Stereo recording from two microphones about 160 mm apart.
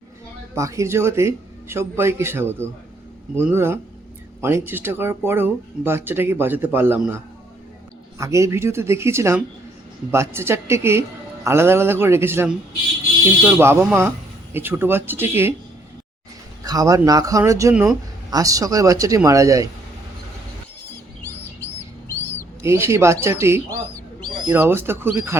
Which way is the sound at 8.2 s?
20° right (ahead or behind).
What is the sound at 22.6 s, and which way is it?
Speech, 15° right (ahead or behind).